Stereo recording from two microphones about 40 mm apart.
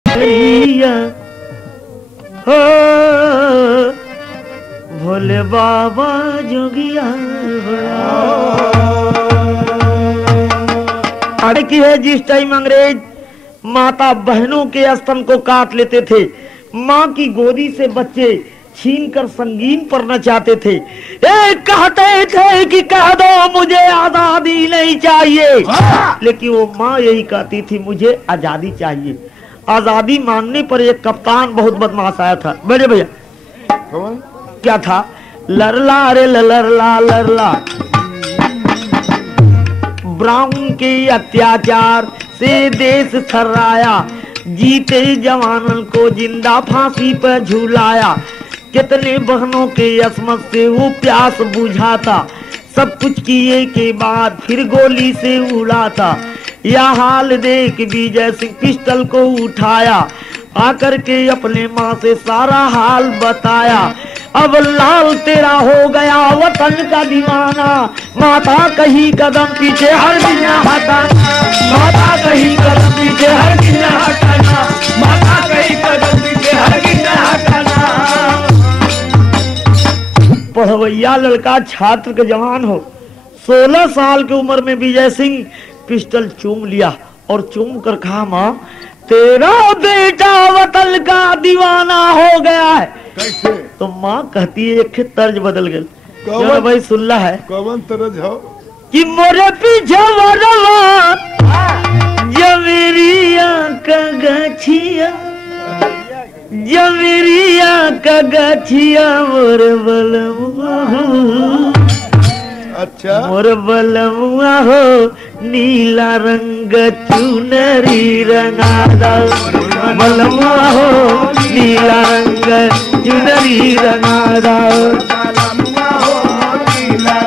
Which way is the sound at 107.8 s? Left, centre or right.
Centre.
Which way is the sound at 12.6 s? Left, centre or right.
Left.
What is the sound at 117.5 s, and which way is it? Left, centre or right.
Music, left.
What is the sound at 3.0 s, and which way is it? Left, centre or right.
Music, centre.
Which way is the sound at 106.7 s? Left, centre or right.
Centre.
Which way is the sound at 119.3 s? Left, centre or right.
Centre.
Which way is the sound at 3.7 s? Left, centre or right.
Centre.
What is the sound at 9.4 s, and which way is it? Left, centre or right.
Music, centre.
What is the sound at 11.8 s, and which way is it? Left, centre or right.
Speech, left.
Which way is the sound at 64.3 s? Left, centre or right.
Centre.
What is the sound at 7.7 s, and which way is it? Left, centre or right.
Tabla, centre.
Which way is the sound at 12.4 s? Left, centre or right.
Left.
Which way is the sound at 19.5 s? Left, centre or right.
Centre.